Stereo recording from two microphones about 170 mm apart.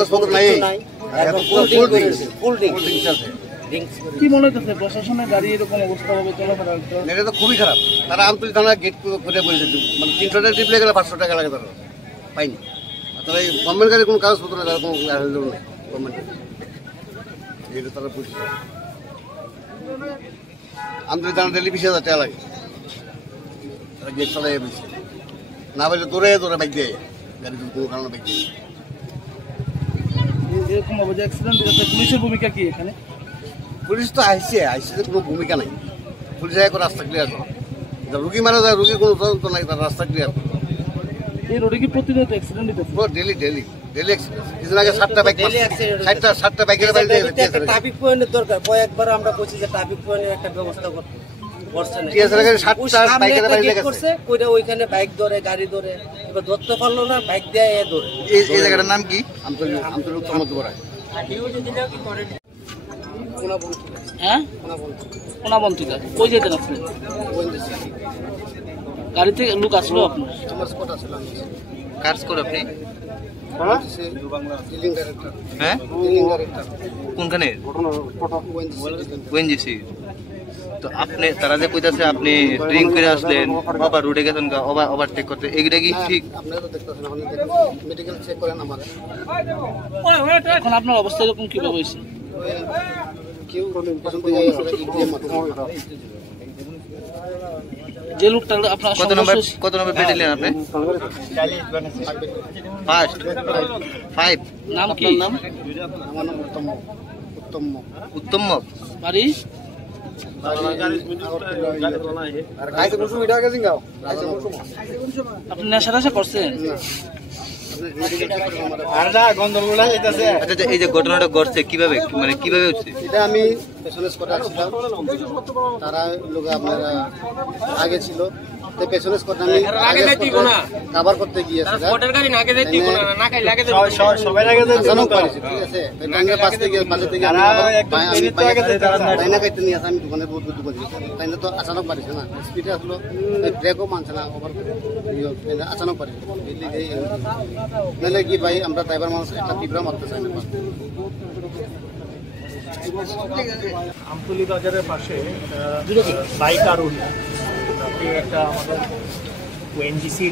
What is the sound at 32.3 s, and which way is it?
Speech, 40° left (ahead or behind).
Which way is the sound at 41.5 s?
40° left (ahead or behind).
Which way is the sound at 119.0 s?
15° left (ahead or behind).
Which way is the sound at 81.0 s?
Centre (ahead or behind).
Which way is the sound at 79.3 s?
5° right (ahead or behind).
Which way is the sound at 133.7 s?
10° left (ahead or behind).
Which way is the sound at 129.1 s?
15° right (ahead or behind).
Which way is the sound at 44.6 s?
Centre (ahead or behind).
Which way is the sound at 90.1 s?
50° right (ahead or behind).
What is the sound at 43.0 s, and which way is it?
Speech, centre (ahead or behind).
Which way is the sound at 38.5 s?
5° right (ahead or behind).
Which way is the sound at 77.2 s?
Centre (ahead or behind).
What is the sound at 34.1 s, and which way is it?
Speech, 10° right (ahead or behind).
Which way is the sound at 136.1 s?
15° right (ahead or behind).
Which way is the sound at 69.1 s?
45° right (ahead or behind).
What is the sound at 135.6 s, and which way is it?
Speech, 40° right (ahead or behind).